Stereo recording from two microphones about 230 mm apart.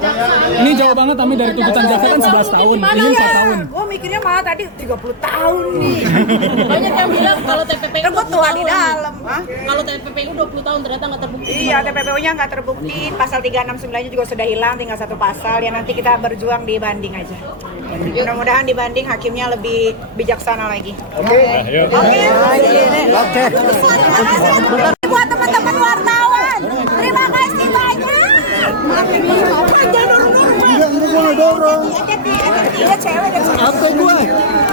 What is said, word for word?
Ini jawabannya kami dari tuntutan jaksa kan sebelas tahun, ini empat tahun. Gue mikirnya malah tadi tiga puluh tahun nih. Banyak yang bilang kalau T P P U kan gue tua di dalam. Kalau T P P U dua puluh tahun ternyata nggak terbukti. Iya, T P P U-nya nggak terbukti. Pasal tiga enam sembilan-nya juga sudah hilang, tinggal satu pasal. Ya nanti kita berjuang di banding aja. Mudah-mudahan dibanding hakimnya lebih bijaksana lagi. Oke. Oke. Oke. Buat teman-teman wartawan, terima kasih banyak. Jangan dorong-dorong. Jangan dorong-dorong. Dia cewek dan cewek. Apa gue?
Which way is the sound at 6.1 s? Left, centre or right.
Right.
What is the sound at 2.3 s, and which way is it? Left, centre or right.
Speech, right.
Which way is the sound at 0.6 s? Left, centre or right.
Right.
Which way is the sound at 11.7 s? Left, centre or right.
Centre.